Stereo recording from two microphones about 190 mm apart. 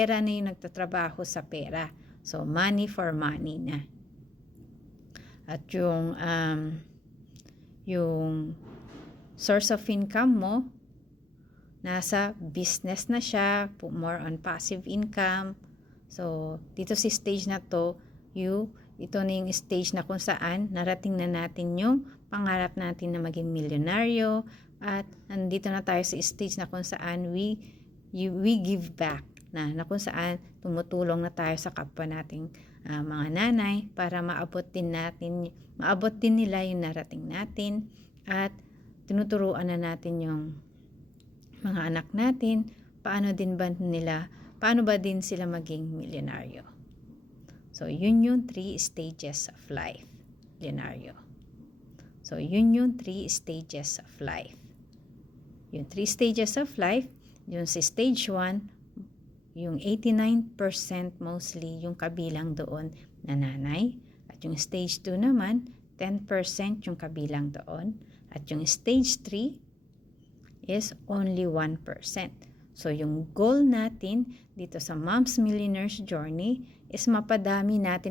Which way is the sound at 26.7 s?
Centre (ahead or behind).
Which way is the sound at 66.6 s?
5° right (ahead or behind).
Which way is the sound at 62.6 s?
20° left (ahead or behind).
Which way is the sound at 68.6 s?
Centre (ahead or behind).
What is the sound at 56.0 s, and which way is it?
A woman's voice, centre (ahead or behind).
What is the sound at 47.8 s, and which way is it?
A woman's voice, centre (ahead or behind).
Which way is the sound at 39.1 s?
Centre (ahead or behind).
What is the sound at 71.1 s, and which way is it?
A woman's voice, centre (ahead or behind).